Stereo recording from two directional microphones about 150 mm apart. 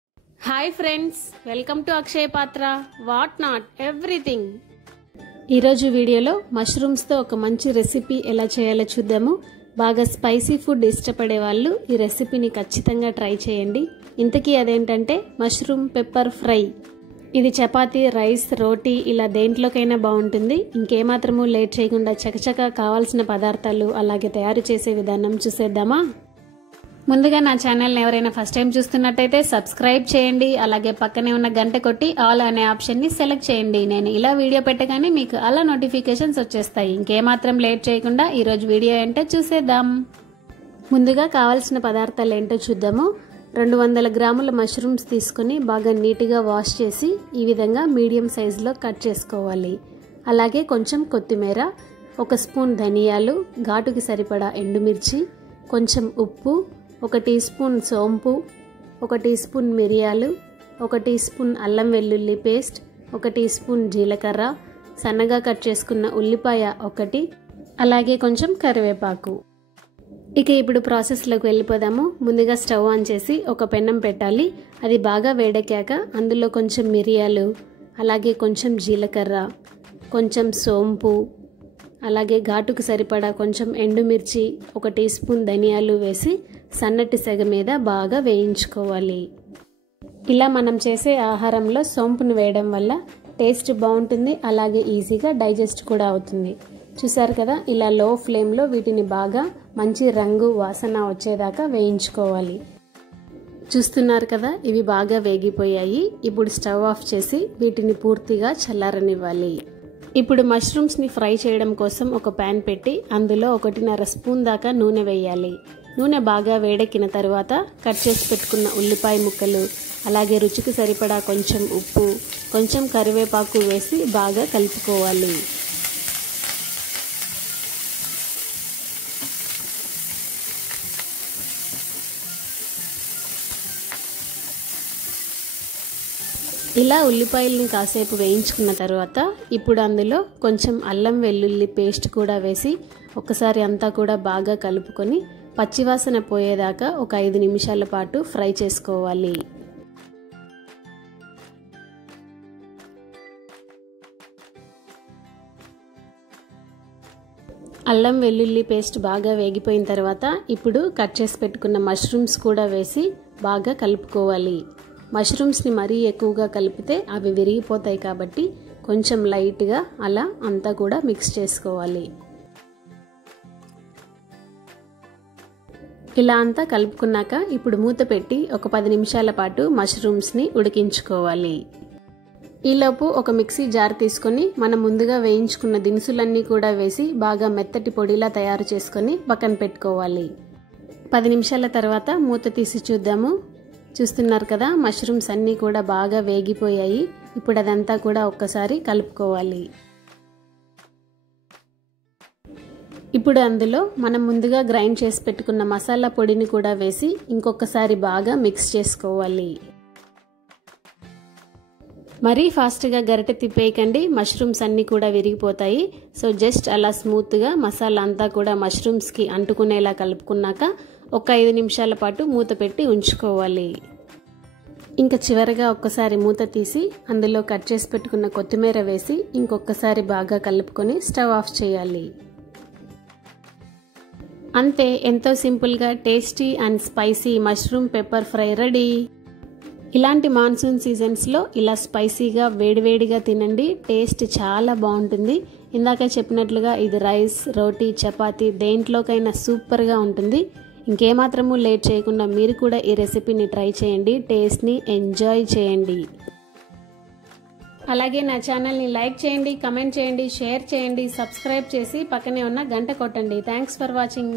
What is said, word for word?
Hi friends, welcome to అక్షయ పాత్ర. What not everything. ఈరోజు వీడియోలో మష్రూమ్స్తో ఒక మంచి రెసిపీ ఎలా చేయాలో చూద్దాము. బాగా స్పైసీ ఫుడ్ ఇష్టపడే వాళ్ళు ఈ రెసిపీని ఖచ్చితంగా ట్రై చేయండి. ఇంతకీ అదేంటంటే మష్రూమ్ పెప్పర్ ఫ్రై. ఇది చపాతీ, రైస్, రోటీ ఇలా దేంట్లోకైనా బాగుంటుంది. ఇంకేమాత్రము లేట్ చేయకుండా చకచకా కావాల్సిన పదార్థాలు అలాగే తయారు చేసే విధానం చూసేద్దామా. ముందుగా నా ఛానల్ని ఎవరైనా ఫస్ట్ టైం చూస్తున్నట్టయితే సబ్స్క్రైబ్ చేయండి. అలాగే పక్కనే ఉన్న గంట కొట్టి ఆల్ అనే ఆప్షన్ని సెలెక్ట్ చేయండి. నేను ఇలా వీడియో పెట్టగానే మీకు అలా నోటిఫికేషన్స్ వచ్చేస్తాయి. ఇంకేమాత్రం లేట్ చేయకుండా ఈరోజు వీడియో ఏంటో చూసేద్దాం. ముందుగా కావాల్సిన పదార్థాలు ఏంటో చూద్దాము. రెండు వందల గ్రాముల మష్రూమ్స్ తీసుకుని బాగా నీట్గా వాష్ చేసి ఈ విధంగా మీడియం సైజులో కట్ చేసుకోవాలి. అలాగే కొంచెం కొత్తిమీర, ఒక స్పూన్ ధనియాలు, ఘాటుకి సరిపడా ఎండుమిర్చి, కొంచెం ఉప్పు, ఒక టీ స్పూన్ సోంపు, ఒక టీ స్పూన్ మిరియాలు, ఒక టీ స్పూన్ అల్లం వెల్లుల్లి పేస్ట్, ఒక టీ స్పూన్ జీలకర్ర, సన్నగా కట్ చేసుకున్న ఉల్లిపాయ ఒకటి, అలాగే కొంచెం కరివేపాకు. ఇక ఇప్పుడు ప్రాసెస్లోకి వెళ్ళిపోదాము. ముందుగా స్టవ్ ఆన్ చేసి ఒక పెన్నం పెట్టాలి. అది బాగా వేడెక్కాక అందులో కొంచెం మిరియాలు, అలాగే కొంచెం జీలకర్ర, కొంచెం సోంపు, అలాగే ఘాటుకు సరిపడా కొంచెం ఎండుమిర్చి, ఒక టీ స్పూన్ ధనియాలు వేసి సన్నటి సెగ మీద బాగా వేయించుకోవాలి. ఇలా మనం చేసే ఆహారంలో సోంపును వేయడం వల్ల టేస్ట్ బాగుంటుంది, అలాగే ఈజీగా డైజెస్ట్ కూడా అవుతుంది. చూసారు కదా, ఇలా లో ఫ్లేమ్లో వీటిని బాగా మంచి రంగు వాసన వచ్చేదాకా వేయించుకోవాలి. చూస్తున్నారు కదా, ఇవి బాగా వేగిపోయాయి. ఇప్పుడు స్టవ్ ఆఫ్ చేసి వీటిని పూర్తిగా చల్లారనివ్వాలి. ఇప్పుడు మష్రూమ్స్ని ఫ్రై చేయడం కోసం ఒక ప్యాన్ పెట్టి అందులో ఒకటిన్నర స్పూన్ దాకా నూనె వేయాలి. నూనె బాగా వేడెక్కిన తర్వాత కట్ చేసి పెట్టుకున్న ఉల్లిపాయ ముక్కలు, అలాగే రుచికి సరిపడా కొంచెం ఉప్పు, కొంచెం కరివేపాకు వేసి బాగా కలుపుకోవాలి. ఇలా ఉల్లిపాయల్ని కాసేపు వేయించుకున్న తర్వాత ఇప్పుడు అందులో కొంచెం అల్లం వెల్లుల్లి పేస్ట్ కూడా వేసి ఒకసారి అంతా కూడా బాగా కలుపుకొని పచ్చివాసన పోయేదాకా ఒక ఐదు నిమిషాల పాటు ఫ్రై చేసుకోవాలి. అల్లం వెల్లుల్లి పేస్ట్ బాగా వేగిపోయిన తర్వాత ఇప్పుడు కట్ చేసి పెట్టుకున్న మష్రూమ్స్ కూడా వేసి బాగా కలుపుకోవాలి. మష్రూమ్స్ని మరీ ఎక్కువగా కలిపితే అవి విరిగిపోతాయి కాబట్టి కొంచెం లైట్గా అలా అంతా కూడా మిక్స్ చేసుకోవాలి. ఇలా అంతా కలుపుకున్నాక ఇప్పుడు మూత పెట్టి ఒక పది నిమిషాల పాటు మష్రూమ్స్ని ఉడికించుకోవాలి. ఈలోపు ఒక మిక్సీ జార్ తీసుకొని మనం ముందుగా వేయించుకున్న దినుసులన్నీ కూడా వేసి బాగా మెత్తటి పొడిలా తయారు చేసుకొని పక్కన పెట్టుకోవాలి. పది నిమిషాల తర్వాత మూత తీసి చూద్దాము. చూస్తున్నారు కదా, మష్రూమ్స్ అన్నీ కూడా బాగా వేగిపోయాయి. ఇప్పుడు అదంతా కూడా ఒక్కసారి కలుపుకోవాలి. ఇప్పుడు అందులో మనం ముందుగా గ్రైండ్ చేసి పెట్టుకున్న మసాలా పొడిని కూడా వేసి ఇంకొకసారి బాగా మిక్స్ చేసుకోవాలి. మరీ ఫాస్ట్గా గరిటె తిప్పేయకండి, మష్రూమ్స్ అన్నీ కూడా విరిగిపోతాయి. సో జస్ట్ అలా స్మూత్గా మసాలా అంతా కూడా మష్రూమ్స్కి అంటుకునేలా కలుపుకున్నాక ఒక ఐదు నిమిషాల పాటు మూత పెట్టి ఉంచుకోవాలి. ఇంకా చివరిగా ఒక్కసారి మూత తీసి అందులో కట్ చేసి పెట్టుకున్న కొత్తిమీర వేసి ఇంకొకసారి బాగా కలుపుకొని స్టవ్ ఆఫ్ చేయాలి. అంతే, ఎంతో సింపుల్గా tasty and spicy mushroom pepper fry ready. ఇలాంటి మాన్సూన్ సీజన్స్లో ఇలా స్పైసీగా వేడివేడిగా తినండి, టేస్ట్ చాలా బాగుంటుంది. ఇందాక చెప్పినట్లుగా ఇది రైస్, రోటీ, చపాతీ దేంట్లోకైనా సూపర్గా ఉంటుంది. ఇంకేమాత్రము లేట్ చేయకుండా మీరు కూడా ఈ రెసిపీని ట్రై చేయండి, టేస్ట్ని ఎంజాయ్ చేయండి. అలాగే నా ఛానల్ని లైక్ చేయండి, కమెంట్ చేయండి, షేర్ చేయండి, సబ్స్క్రైబ్ చేసి పక్కనే ఉన్న గంట కొట్టండి. Thanks for watching.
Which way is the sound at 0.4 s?
60° right (ahead or behind).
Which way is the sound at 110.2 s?
50° right (ahead or behind).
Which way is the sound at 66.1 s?
30° right (ahead or behind).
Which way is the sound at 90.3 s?
35° right (ahead or behind).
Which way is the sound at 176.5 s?
35° right (ahead or behind).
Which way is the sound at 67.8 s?
40° right (ahead or behind).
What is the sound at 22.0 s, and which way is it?
A woman's voice, 40° right (ahead or behind).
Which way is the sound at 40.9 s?
40° right (ahead or behind).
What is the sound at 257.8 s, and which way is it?
A woman's voice, 45° right (ahead or behind).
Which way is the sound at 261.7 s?
40° right (ahead or behind).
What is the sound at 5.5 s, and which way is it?
A woman's voice, 40° right (ahead or behind).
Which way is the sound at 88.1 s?
30° right (ahead or behind).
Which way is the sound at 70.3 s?
35° right (ahead or behind).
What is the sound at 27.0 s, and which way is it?
A woman's voice, 40° right (ahead or behind).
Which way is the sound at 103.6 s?
35° right (ahead or behind).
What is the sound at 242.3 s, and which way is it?
A woman's voice, 50° right (ahead or behind).